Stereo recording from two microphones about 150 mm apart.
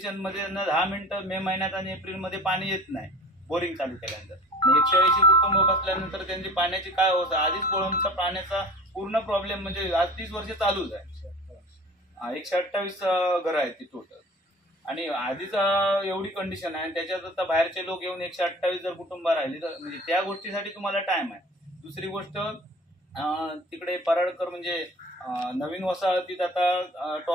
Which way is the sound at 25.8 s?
5° right (ahead or behind).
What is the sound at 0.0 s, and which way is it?
Speech, 5° right (ahead or behind).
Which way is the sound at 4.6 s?
30° left (ahead or behind).